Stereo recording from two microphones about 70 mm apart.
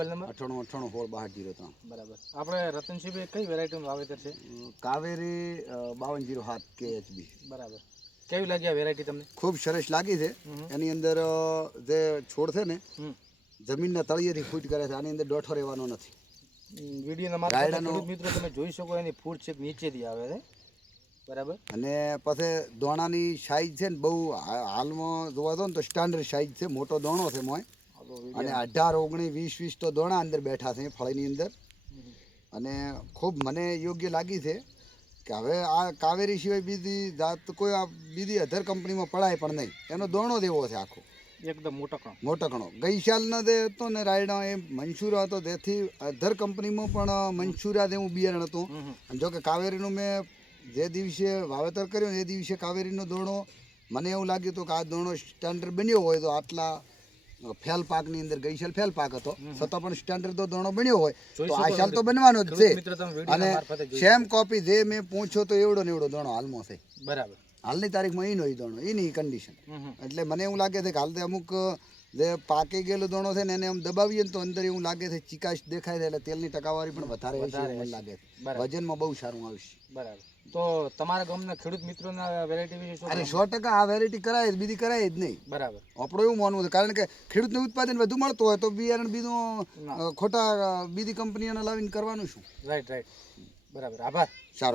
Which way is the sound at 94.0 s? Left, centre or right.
Right.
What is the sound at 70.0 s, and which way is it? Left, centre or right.
A man's voice, centre.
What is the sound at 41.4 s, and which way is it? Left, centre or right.
Speech, centre.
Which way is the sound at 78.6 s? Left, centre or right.
Centre.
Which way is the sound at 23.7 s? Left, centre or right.
Left.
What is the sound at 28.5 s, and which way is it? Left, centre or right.
Speech, centre.